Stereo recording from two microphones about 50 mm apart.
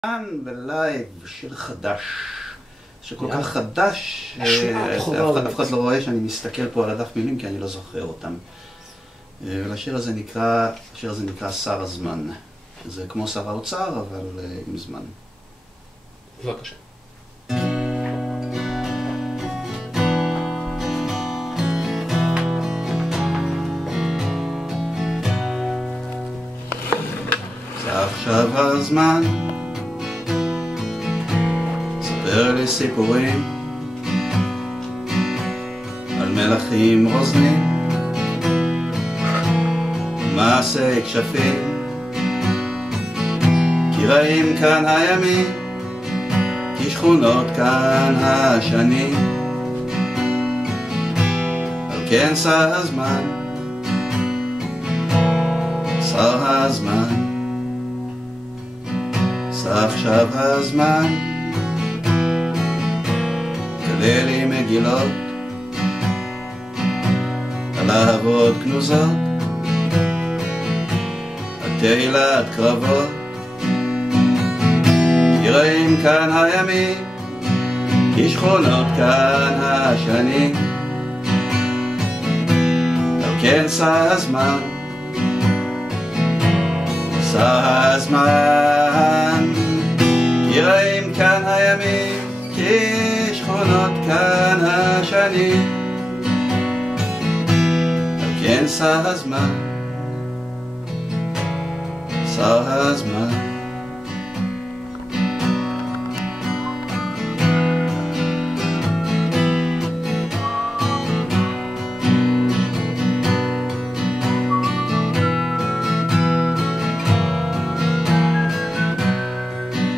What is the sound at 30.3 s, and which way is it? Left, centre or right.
Music, centre.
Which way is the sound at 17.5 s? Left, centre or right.
Centre.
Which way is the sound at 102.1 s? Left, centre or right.
Centre.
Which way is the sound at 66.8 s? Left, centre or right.
Centre.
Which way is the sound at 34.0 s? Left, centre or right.
Centre.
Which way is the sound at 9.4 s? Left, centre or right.
Centre.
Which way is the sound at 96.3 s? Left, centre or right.
Centre.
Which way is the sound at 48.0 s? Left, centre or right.
Centre.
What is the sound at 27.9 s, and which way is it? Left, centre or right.
Music, centre.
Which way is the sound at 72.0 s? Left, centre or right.
Centre.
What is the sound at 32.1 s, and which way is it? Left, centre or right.
Speech, centre.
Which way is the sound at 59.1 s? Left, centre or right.
Centre.